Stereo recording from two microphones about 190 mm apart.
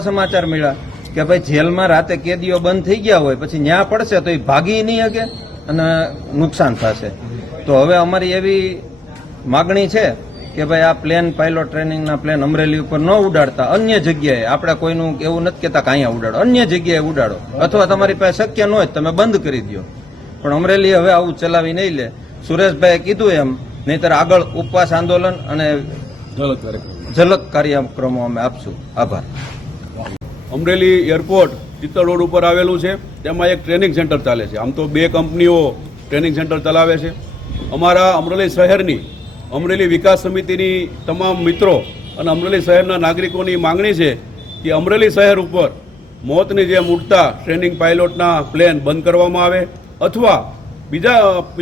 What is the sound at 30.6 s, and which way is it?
A man's voice, 5° right (ahead or behind).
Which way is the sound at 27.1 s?
Centre (ahead or behind).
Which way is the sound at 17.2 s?
Centre (ahead or behind).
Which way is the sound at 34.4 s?
5° right (ahead or behind).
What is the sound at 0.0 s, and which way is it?
A man's voice, 5° right (ahead or behind).